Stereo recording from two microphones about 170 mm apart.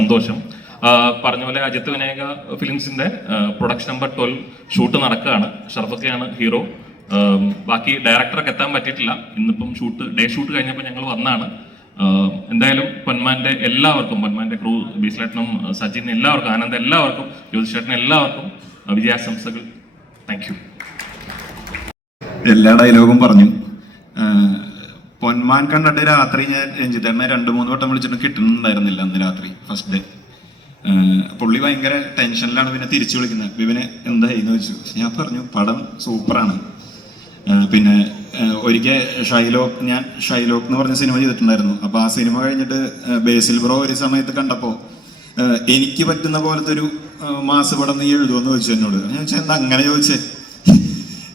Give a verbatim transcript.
സന്തോഷം. പറഞ്ഞ പോലെ Ajith Vinayaka ഫിലിംസിന്റെ production number twelve shoot നടക്കുകയാണ്. ഷർഫക്കയാണ് ഹീറോ. ബാക്കി ഡയറക്ടറൊക്കെ എത്താൻ പറ്റിയിട്ടില്ല. ഇന്നിപ്പം ഷൂട്ട് ഡേ ഷൂട്ട് കഴിഞ്ഞപ്പോൾ ഞങ്ങൾ വന്നാണ്. എന്തായാലും പൊന്മാന്റെ എല്ലാവർക്കും, പൊന്മാന്റെ ക്രൂ, ബീസ്ലേട്ടനും സജിനും എല്ലാവർക്കും, ആനന്ദ് എല്ലാവർക്കും, ജ്യോതിഷേട്ടനും എല്ലാവർക്കും വിജയാശംസകൾ. Thank you. എല്ലാ ഡയലോഗും പറഞ്ഞു. പൊന്മാൻ കണ്ടിട്ട് രാത്രി ഞാൻ രഞ്ജിത്തേട്ടനെ രണ്ട് മൂന്ന് വട്ടം വിളിച്ചിട്ട് കിട്ടുന്നുണ്ടായിരുന്നില്ല. അന്ന് രാത്രി ഫസ്റ്റ് ഡേ പുള്ളി ഭയങ്കര ടെൻഷനിലാണ്. പിന്നെ തിരിച്ചു വിളിക്കുന്നത്, വിപിനെ എന്തായി എന്ന് ചോദിച്ചു. ഞാൻ പറഞ്ഞു പടം സൂപ്പറാണ്. പിന്നെ ഒരിക്കൽ ഷൈലോക്ക്, ഞാൻ ഷൈലോക്ക് എന്ന് പറഞ്ഞ സിനിമ ചെയ്തിട്ടുണ്ടായിരുന്നു. അപ്പോൾ ആ സിനിമ കഴിഞ്ഞിട്ട് ബേസിൽ ബ്രോ ഒരു സമയത്ത് കണ്ടപ്പോൾ എനിക്ക് പറ്റുന്ന പോലത്തെ ഒരു മാസ് പടം നീ എഴുതുമെന്ന് ചോദിച്ചു എന്നോട്. ഞാൻ ചോദിച്ചാൽ എന്താ അങ്ങനെ ചോദിച്ചേ?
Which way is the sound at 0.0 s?
10° left (ahead or behind).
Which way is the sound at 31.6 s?
20° left (ahead or behind).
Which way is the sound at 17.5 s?
10° left (ahead or behind).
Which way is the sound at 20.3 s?
5° left (ahead or behind).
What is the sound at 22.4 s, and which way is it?
A man's voice, 15° left (ahead or behind).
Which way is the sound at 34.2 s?
25° left (ahead or behind).